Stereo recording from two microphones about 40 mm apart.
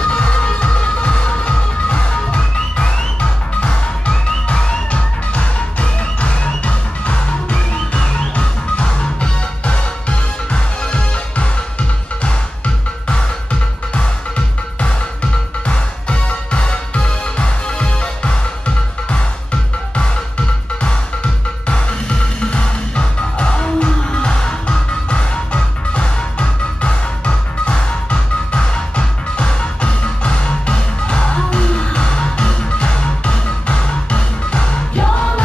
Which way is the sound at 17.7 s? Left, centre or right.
Left.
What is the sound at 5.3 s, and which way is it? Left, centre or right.
Music, left.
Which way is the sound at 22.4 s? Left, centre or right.
Left.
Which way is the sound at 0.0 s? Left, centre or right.
Left.